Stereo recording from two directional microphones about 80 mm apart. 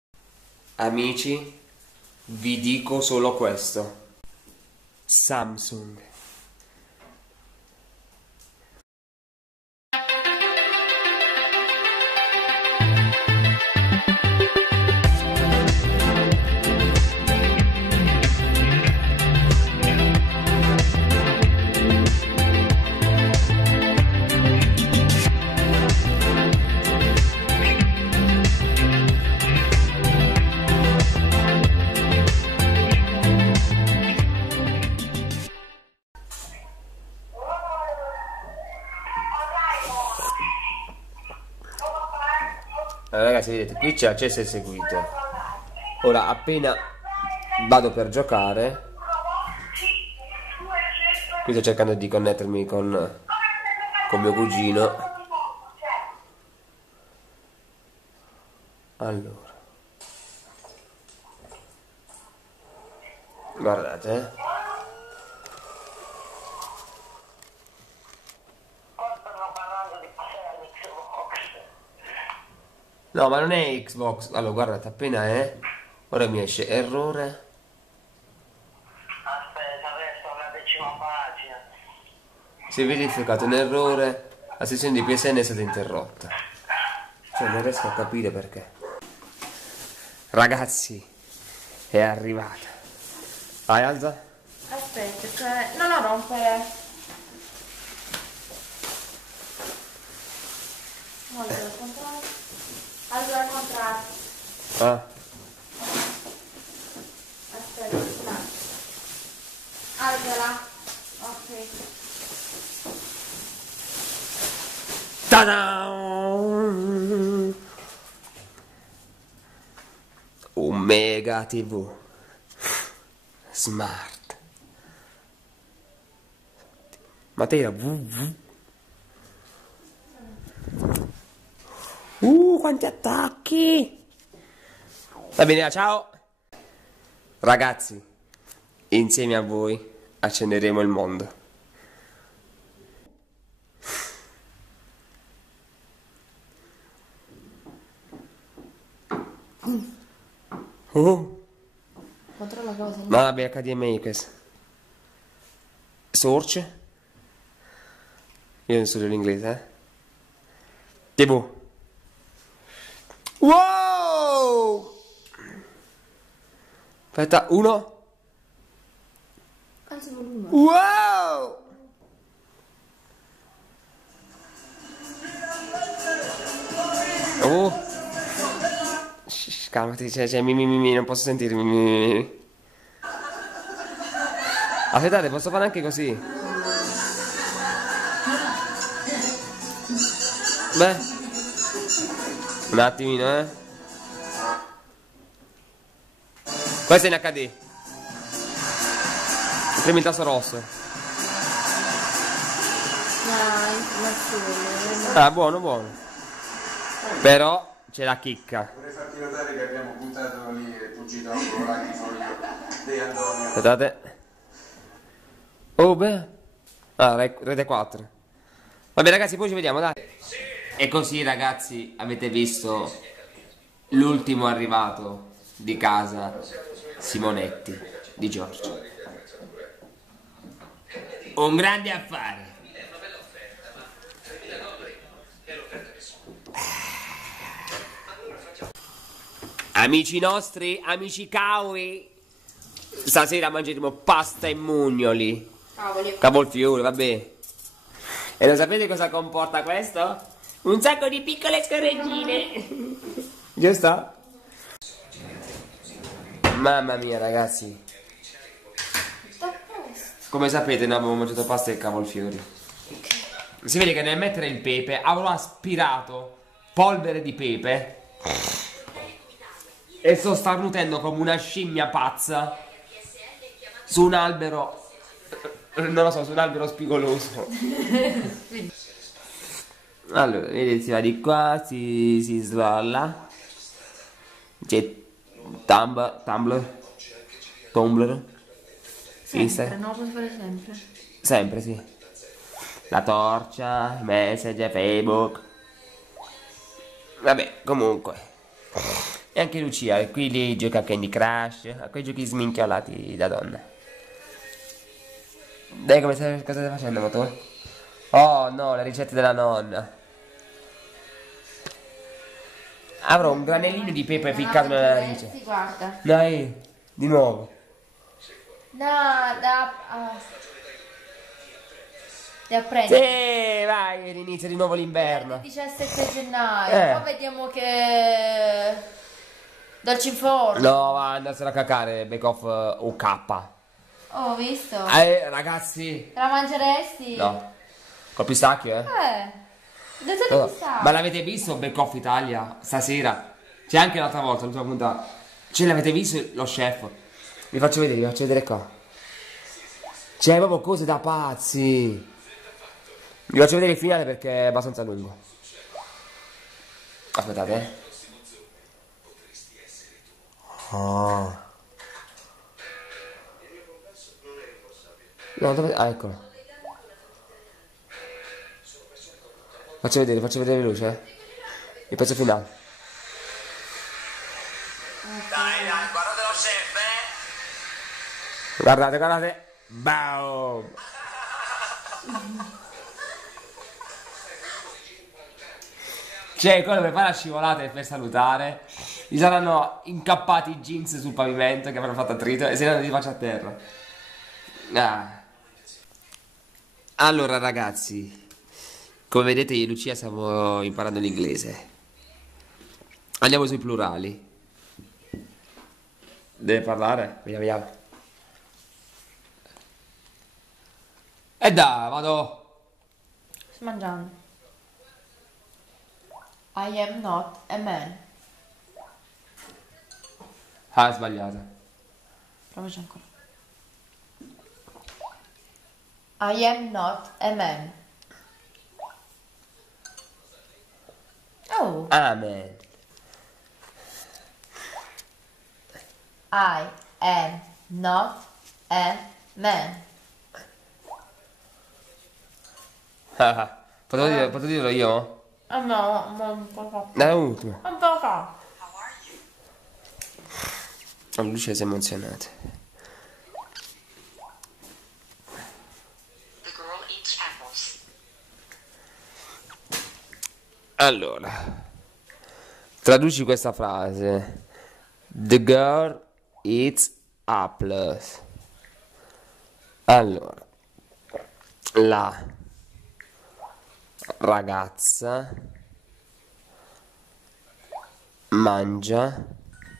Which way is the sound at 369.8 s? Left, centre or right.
Left.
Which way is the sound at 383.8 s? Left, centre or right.
Centre.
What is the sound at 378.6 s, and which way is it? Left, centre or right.
Speech, left.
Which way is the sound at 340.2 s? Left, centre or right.
Left.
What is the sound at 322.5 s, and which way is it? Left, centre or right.
A woman's voice, right.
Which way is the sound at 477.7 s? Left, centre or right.
Centre.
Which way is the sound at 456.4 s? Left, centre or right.
Right.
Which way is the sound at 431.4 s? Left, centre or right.
Centre.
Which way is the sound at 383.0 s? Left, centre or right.
Centre.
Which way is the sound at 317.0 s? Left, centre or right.
Left.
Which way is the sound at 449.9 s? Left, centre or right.
Centre.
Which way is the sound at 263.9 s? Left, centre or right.
Centre.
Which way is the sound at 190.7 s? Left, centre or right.
Centre.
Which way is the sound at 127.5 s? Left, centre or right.
Centre.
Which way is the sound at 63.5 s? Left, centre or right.
Centre.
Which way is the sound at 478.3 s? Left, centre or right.
Centre.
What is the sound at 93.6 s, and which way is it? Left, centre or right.
Speech, right.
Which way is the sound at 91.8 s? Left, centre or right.
Centre.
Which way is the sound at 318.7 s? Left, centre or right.
Right.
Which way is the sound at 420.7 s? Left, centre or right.
Centre.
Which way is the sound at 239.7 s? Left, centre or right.
Centre.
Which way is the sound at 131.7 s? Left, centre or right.
Left.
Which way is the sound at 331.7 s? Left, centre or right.
Right.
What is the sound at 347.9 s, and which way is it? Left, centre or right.
Speech, left.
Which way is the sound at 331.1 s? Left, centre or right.
Centre.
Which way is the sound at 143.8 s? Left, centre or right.
Centre.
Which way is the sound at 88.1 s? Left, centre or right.
Left.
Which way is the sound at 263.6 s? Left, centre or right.
Centre.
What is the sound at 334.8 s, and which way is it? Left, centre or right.
Speech, left.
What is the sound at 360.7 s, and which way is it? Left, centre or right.
A man's voice, left.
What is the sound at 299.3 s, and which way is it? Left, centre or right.
Speech, centre.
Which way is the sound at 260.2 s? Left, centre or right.
Centre.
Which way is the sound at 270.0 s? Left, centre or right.
Centre.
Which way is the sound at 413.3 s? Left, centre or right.
Centre.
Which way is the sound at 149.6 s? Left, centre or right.
Left.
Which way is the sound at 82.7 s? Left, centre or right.
Centre.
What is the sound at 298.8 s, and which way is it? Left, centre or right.
Speech, centre.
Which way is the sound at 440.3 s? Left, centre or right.
Centre.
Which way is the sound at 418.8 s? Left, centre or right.
Centre.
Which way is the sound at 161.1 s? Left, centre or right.
Centre.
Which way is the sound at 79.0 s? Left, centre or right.
Right.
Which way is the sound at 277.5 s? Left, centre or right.
Left.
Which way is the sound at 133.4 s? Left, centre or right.
Left.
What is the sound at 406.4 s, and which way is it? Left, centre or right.
Speech, centre.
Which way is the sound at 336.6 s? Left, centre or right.
Right.